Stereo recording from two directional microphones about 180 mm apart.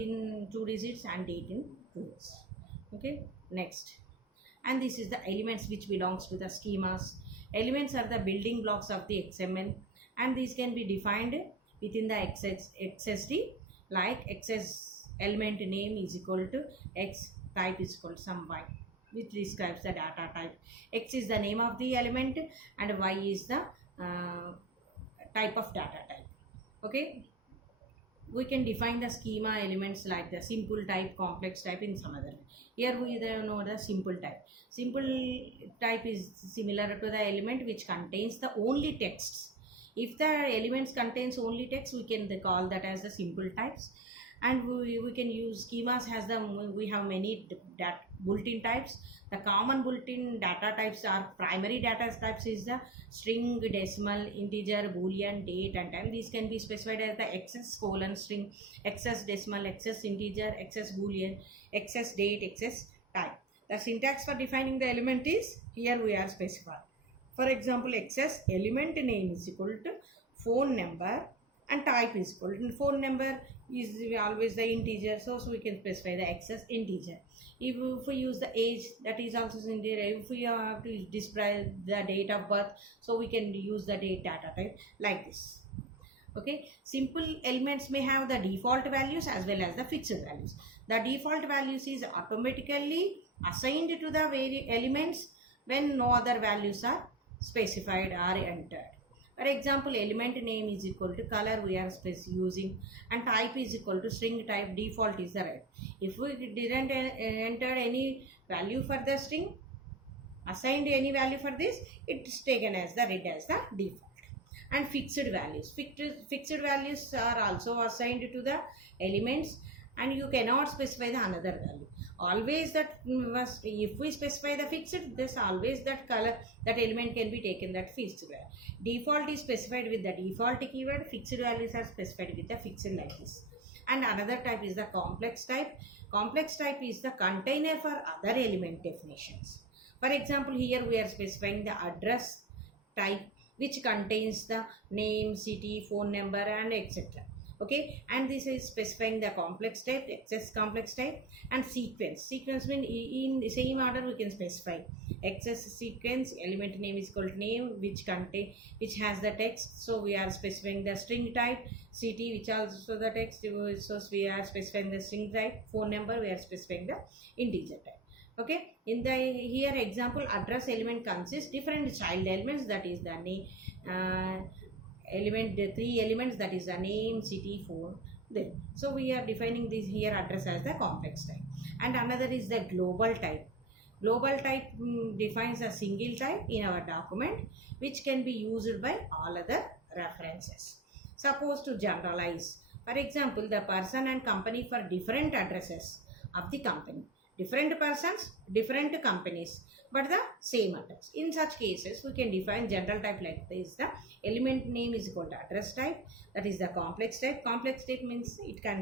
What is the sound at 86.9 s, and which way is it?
A woman's voice, 60° right (ahead or behind).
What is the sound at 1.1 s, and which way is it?
A woman's voice, 60° right (ahead or behind).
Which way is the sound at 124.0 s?
55° right (ahead or behind).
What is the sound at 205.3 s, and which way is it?
A woman's voice, 60° right (ahead or behind).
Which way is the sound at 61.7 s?
55° right (ahead or behind).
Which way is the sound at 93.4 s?
60° right (ahead or behind).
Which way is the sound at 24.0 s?
55° right (ahead or behind).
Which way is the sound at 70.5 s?
60° right (ahead or behind).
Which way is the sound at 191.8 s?
60° right (ahead or behind).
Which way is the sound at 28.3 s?
55° right (ahead or behind).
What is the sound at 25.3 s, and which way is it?
A woman's voice, 55° right (ahead or behind).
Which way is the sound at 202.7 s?
55° right (ahead or behind).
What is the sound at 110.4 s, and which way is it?
A woman's voice, 65° right (ahead or behind).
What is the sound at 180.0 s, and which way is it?
A woman's voice, 60° right (ahead or behind).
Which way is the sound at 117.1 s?
55° right (ahead or behind).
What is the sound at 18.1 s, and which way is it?
A woman's voice, 55° right (ahead or behind).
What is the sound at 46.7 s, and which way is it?
Speech, 60° right (ahead or behind).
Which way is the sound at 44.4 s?
70° right (ahead or behind).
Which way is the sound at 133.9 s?
60° right (ahead or behind).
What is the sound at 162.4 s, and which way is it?
A woman's voice, 60° right (ahead or behind).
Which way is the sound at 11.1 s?
60° right (ahead or behind).